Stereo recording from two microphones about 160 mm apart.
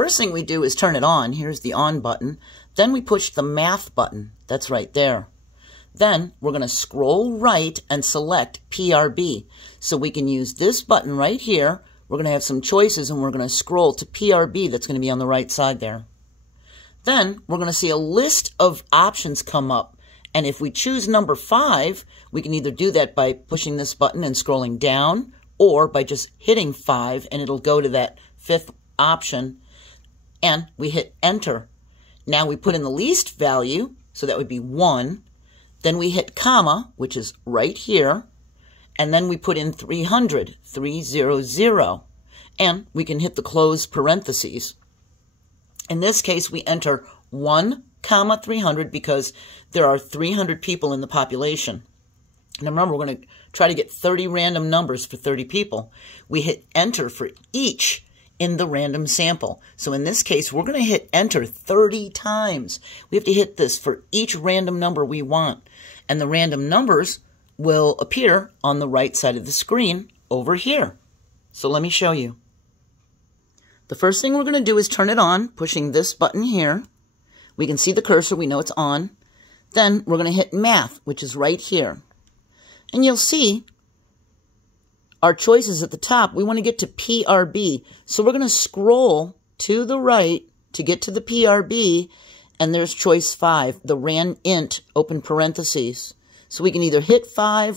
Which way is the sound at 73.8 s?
25° left (ahead or behind).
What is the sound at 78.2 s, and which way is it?
Speech, 30° left (ahead or behind).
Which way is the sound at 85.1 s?
30° left (ahead or behind).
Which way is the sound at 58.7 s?
50° left (ahead or behind).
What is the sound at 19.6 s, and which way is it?
Speech, 40° left (ahead or behind).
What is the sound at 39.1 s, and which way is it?
Speech, 40° left (ahead or behind).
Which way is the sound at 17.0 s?
30° left (ahead or behind).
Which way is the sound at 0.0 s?
30° left (ahead or behind).